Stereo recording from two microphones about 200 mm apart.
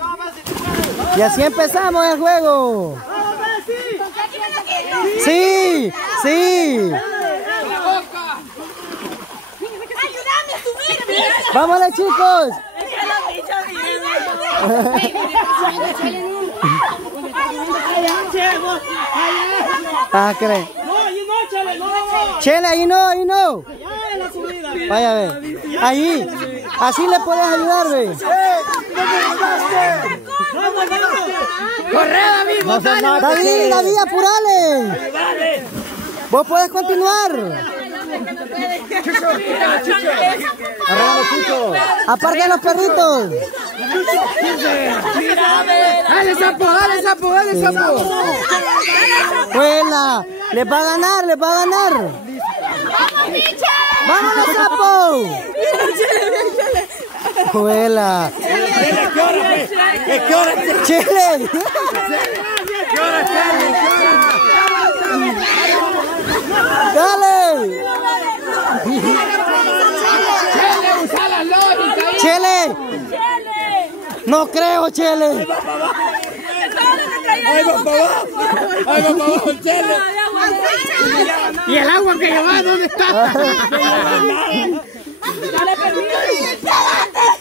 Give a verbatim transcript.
Y así empezamos el juego. Sí, sí. Ayúdame a subir. Vámonos, chicos. Ah, cree. Chele, ahí no, ahí no. Vaya a ver. Ahí. Así le puedes ayudar, ve. ¡Corre, David! No, no, David, David, apurale. Vos podés continuar. Aparte de los perritos. Dale, sapo, dale, sapo, dale, sapo. Buena. Les va a ganar, les va a ganar. ¡Vámonos, sapo! ¡Juela! ¿Qué hora es? ¡Chile! ¿Qué hora es, Chile? ¡Dale! ¡Chile, usa la lógica! ¡Chile! ¡No creo, Chile! ¡Ahí va para abajo! ¡Ahí va para abajo el Chile! ¿Y el agua que lleva dónde está?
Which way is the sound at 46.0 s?
65° left (ahead or behind).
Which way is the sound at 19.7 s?
5° left (ahead or behind).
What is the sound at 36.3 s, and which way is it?
Speech, 10° right (ahead or behind).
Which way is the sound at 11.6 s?
5° right (ahead or behind).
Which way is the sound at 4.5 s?
15° left (ahead or behind).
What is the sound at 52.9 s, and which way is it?
A child's voice, 10° right (ahead or behind).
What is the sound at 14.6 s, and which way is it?
Speech, 25° right (ahead or behind).